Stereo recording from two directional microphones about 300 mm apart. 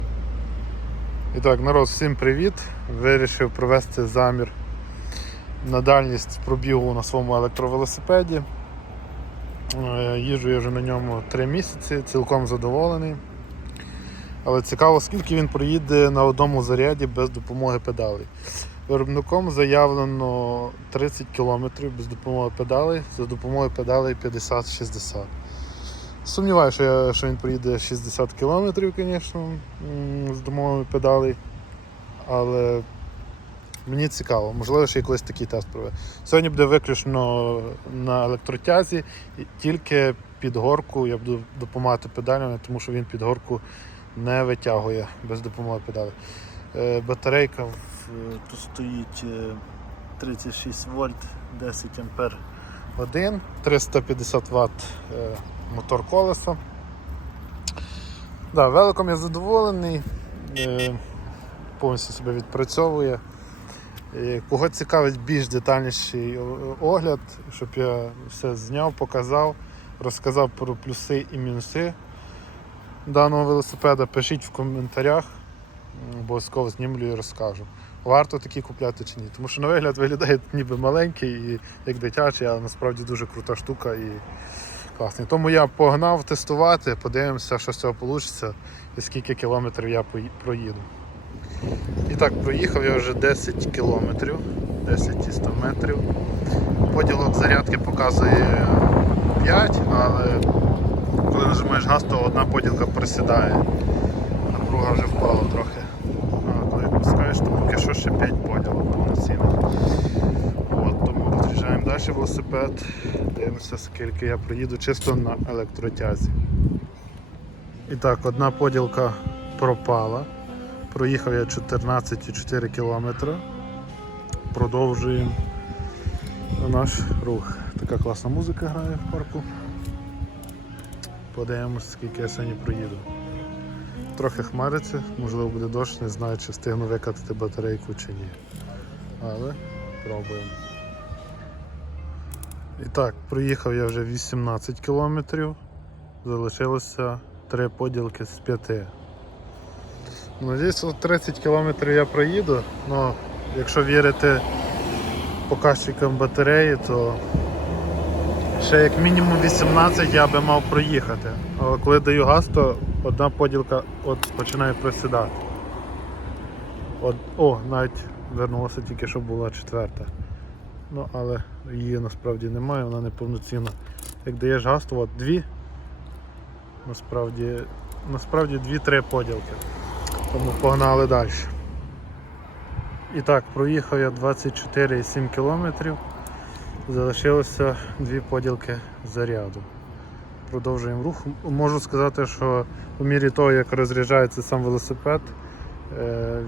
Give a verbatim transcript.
І так, народ, всім привіт! Вирішив провести замір на дальність пробігу на своєму електровелосипеді. Їжджу я вже на ньому три місяці, цілком задоволений. Але цікаво, скільки він проїде на одному заряді без допомоги педалей. Виробником заявлено тридцять кілометрів без допомоги педалей, за допомогою педалей п'ятдесят-шістдесят. Сумніваюся, що, я, що він проїде шістдесят кілометрів, звісно, з допомогою педалей, але мені цікаво, можливо, ще й колись такий тест проведу. Сьогодні буде виключно на електротязі, тільки під горку я буду допомагати педалями, тому що він під горку не витягує без допомоги педалей. Батарейка тут стоїть тридцять шість вольт, десять ампер годин, триста п'ятдесят ватт мотор колеса. Да, великом я задоволений, повністю себе відпрацьовує. Кого цікавить більш детальніший огляд, щоб я все зняв, показав, розказав про плюси і мінуси даного велосипеда, пишіть в коментарях, обов'язково знімлю і розкажу. Варто такі купляти чи ні, тому що на вигляд виглядає ніби маленький і як дитячий, але насправді дуже крута штука і класний. Тому я погнав тестувати, подивимося, що з цього вийде і скільки кілометрів я проїду. І так, проїхав я вже десять кілометрів, десять і сто метрів. Поділок зарядки показує п'ять, але коли нажимаєш газ, то одна поділка присідає. Напруга вже впала трохи. А коли пускаєш, то поки що ще п'ять поділок повноцінних. От, тому під'їжджаємо далі велосипед, дивимося, скільки я проїду чисто на електротязі. І так, одна поділка пропала. Проїхав я чотирнадцять цілих чотири кілометри. Продовжуємо наш рух. Така класна музика грає в парку. Подивимось, скільки я сьогодні проїду. Трохи хмариться, можливо буде дощ, не знаю, чи встигну викатати батарейку чи ні. Але пробуємо. І так, проїхав я вже вісімнадцять кілометрів. Залишилося три поділки з п'яти. Надіюсь, тридцять кілометрів я проїду, але якщо вірити показчикам батареї, то ще як мінімум вісімнадцять я би мав проїхати. Але коли даю газ, то одна поділка от починає просідати. От, о, навіть вернулася тільки, що була четверта. Ну, але її насправді немає, вона не повноцінна. Як даєш газ, то от дві, насправді, насправді дві-три поділки. Тому погнали далі. І так, проїхав я двадцять чотири цілих сім кілометрів. Залишилося дві поділки заряду. Продовжуємо рух. Можу сказати, що по мірі того, як розряджається сам велосипед,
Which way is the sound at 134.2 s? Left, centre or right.
Centre.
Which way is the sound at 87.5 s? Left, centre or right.
Centre.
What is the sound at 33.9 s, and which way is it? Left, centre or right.
Speech, centre.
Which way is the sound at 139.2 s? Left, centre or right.
Centre.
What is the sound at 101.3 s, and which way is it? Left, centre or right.
Speech, centre.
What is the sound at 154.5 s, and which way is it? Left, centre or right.
Vehicle, left.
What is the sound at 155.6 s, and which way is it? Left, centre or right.
Speech, centre.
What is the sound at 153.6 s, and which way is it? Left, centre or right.
Speech, centre.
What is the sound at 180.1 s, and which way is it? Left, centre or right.
Speech, left.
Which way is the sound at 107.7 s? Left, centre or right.
Centre.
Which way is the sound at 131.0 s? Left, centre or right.
Centre.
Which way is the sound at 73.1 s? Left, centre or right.
Centre.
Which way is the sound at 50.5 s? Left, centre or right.
Centre.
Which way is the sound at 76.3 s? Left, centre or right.
Centre.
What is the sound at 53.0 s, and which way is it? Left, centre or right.
Speech, centre.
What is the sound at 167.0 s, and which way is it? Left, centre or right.
Speech, centre.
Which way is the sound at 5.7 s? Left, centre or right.
Centre.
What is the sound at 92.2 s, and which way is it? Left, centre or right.
Speech, centre.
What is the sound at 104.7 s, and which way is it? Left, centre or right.
Vehicle, centre.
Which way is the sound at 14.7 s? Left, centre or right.
Centre.